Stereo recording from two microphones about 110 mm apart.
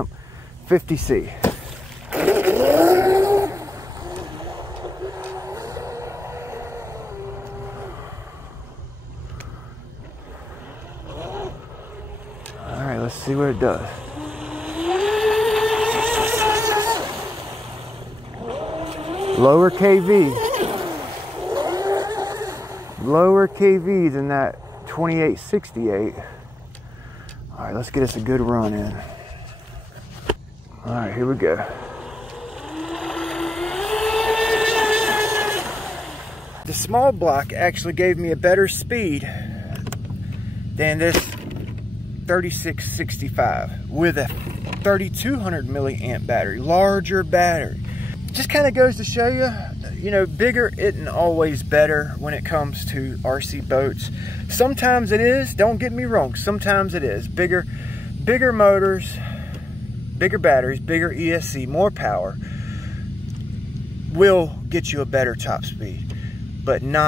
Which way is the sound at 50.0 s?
15° right (ahead or behind).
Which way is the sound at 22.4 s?
30° right (ahead or behind).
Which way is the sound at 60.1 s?
20° right (ahead or behind).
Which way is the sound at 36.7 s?
15° right (ahead or behind).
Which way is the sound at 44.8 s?
20° right (ahead or behind).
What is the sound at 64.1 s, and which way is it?
Speech, 25° right (ahead or behind).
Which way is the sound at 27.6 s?
20° right (ahead or behind).